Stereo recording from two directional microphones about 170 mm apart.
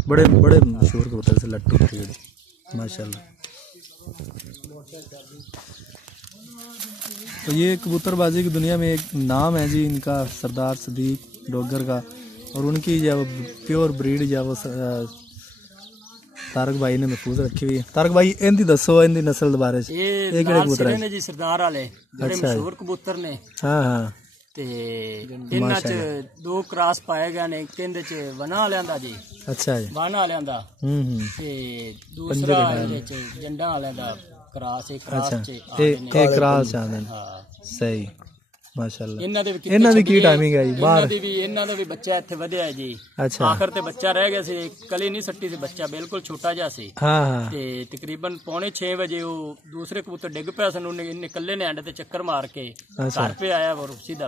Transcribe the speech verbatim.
बड़े बड़े मशहूर कबूतर से लट्टू ब्रीड माशाल्लाह। तो ये कबूतरबाजी की दुनिया में एक नाम है जी इनका, सरदार सदीक डोगर का, और उनकी जो वो प्योर ब्रीड जो वो तारक भाई ने महफूज रखी हुई है। तारक भाई इनकी दसो इनकी नस्ल बारे च, ये केड़े कबूतर है जी? सरदार वाले बड़े मशहूर कबूतर ने। हाँ हाँ ते इन्हां च दो क्रॉस पाए गए ने, कहंदे च वना वालियां दा जी। अच्छा जी, वना वालियां दा। हम्म हम्म ते दूसरा इहदे च जंडा वालियां दा क्रॉस, एक क्रॉस च एक क्रॉस आंदे। हां सही माशाल्लाह। इन्हां दे इन्हां दी की टाइमिंग है जी? बाहर इन्हां दी भी इन्हां दा भी बच्चा इत्थे वधिया है जी। अच्छा, आखिर ते बच्चा रह गया सी, कली नहीं सट्टी से बच्चा बिल्कुल छोटा जिहा सी। हां हां ते तकरीबन पौने छह बजे वो दूसरे कबूतर डिग पिया सन, उन्हें इन्ने कल्ले ने एंड ते चक्कर मार के घर पे आया और सीधा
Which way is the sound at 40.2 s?
20° right (ahead or behind).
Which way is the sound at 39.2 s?
30° right (ahead or behind).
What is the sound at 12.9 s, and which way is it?
Speech, 5° left (ahead or behind).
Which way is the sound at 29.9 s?
25° right (ahead or behind).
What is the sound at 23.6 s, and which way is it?
Speech, 10° left (ahead or behind).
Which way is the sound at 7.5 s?
15° left (ahead or behind).